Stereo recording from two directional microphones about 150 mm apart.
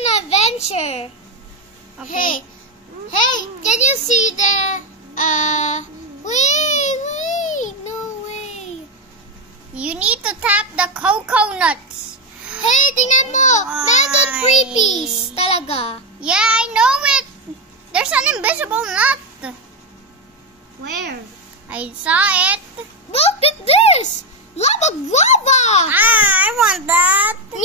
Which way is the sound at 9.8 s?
10° right (ahead or behind).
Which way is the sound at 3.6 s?
50° left (ahead or behind).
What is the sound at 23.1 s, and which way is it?
A child's voice, 40° left (ahead or behind).